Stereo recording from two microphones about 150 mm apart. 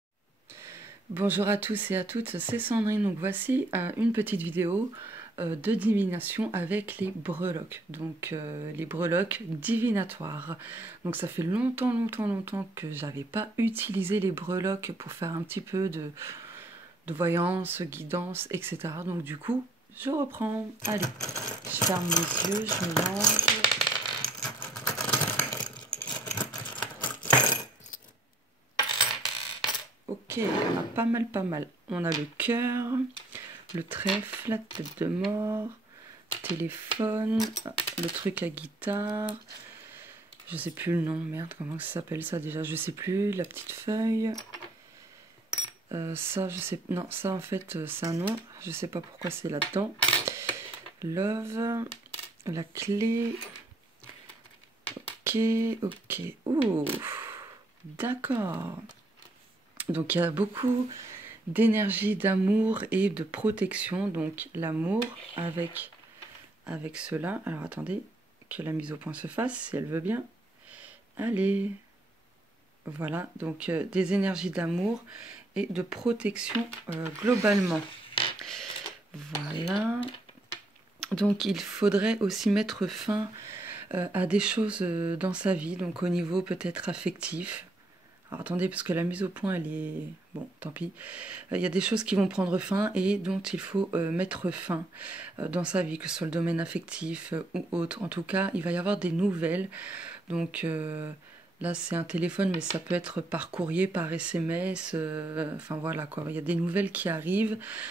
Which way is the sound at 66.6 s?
5° right (ahead or behind).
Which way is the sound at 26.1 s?
10° left (ahead or behind).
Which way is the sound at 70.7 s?
10° right (ahead or behind).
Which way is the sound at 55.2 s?
15° right (ahead or behind).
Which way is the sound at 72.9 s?
10° right (ahead or behind).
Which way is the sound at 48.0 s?
25° right (ahead or behind).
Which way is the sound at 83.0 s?
20° right (ahead or behind).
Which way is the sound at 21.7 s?
10° right (ahead or behind).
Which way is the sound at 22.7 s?
5° left (ahead or behind).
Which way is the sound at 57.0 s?
15° right (ahead or behind).